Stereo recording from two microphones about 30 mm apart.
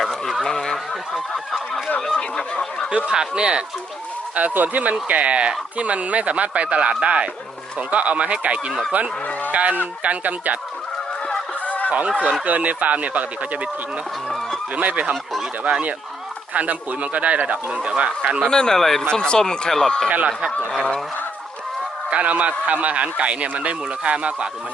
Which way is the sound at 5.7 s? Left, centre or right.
Right.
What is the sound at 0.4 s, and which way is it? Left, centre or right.
Fowl, centre.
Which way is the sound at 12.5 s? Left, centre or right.
Right.